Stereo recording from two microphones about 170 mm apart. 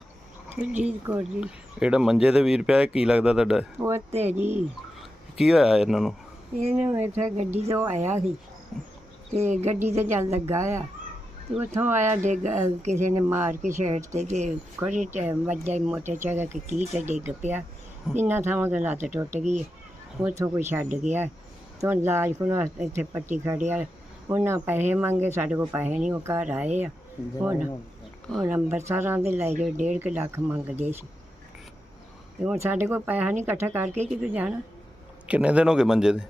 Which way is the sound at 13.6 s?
45° right (ahead or behind).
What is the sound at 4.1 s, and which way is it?
Speech, 40° right (ahead or behind).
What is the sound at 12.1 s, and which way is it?
Speech, 45° right (ahead or behind).